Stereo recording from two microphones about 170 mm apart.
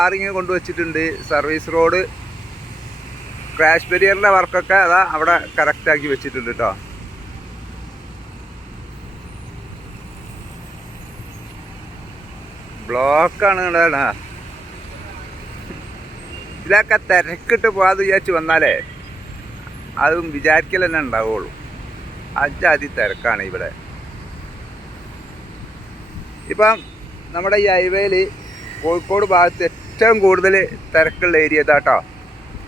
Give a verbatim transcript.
ആറിങ് കൊണ്ടുവച്ചിട്ടുണ്ട്. Service road crash ബാരിയറിൻ്റെ വർക്കൊക്കെ അതാ അവിടെ കറക്റ്റാക്കി വെച്ചിട്ടുണ്ട് കേട്ടോ. ബ്ലോക്കാണ് കേട്ടാ. ഇതിലൊക്കെ തിരക്കിട്ട് പോകാതെ വിചാരിച്ച് വന്നാലേ അതും വിചാരിക്കൽ തന്നെ ഉണ്ടാവുള്ളൂ. അജാതി തിരക്കാണ് ഇവിടെ. ഇപ്പം നമ്മുടെ ഈ ഹൈവേയിൽ കോഴിക്കോട് ഭാഗത്ത് ഏറ്റവും കൂടുതൽ തിരക്കുള്ള ഏരിയ ഇതാട്ടോ.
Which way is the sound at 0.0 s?
Centre (ahead or behind).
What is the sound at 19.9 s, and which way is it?
Speech, 5° left (ahead or behind).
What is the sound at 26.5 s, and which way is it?
Speech, 15° left (ahead or behind).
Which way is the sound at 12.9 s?
5° right (ahead or behind).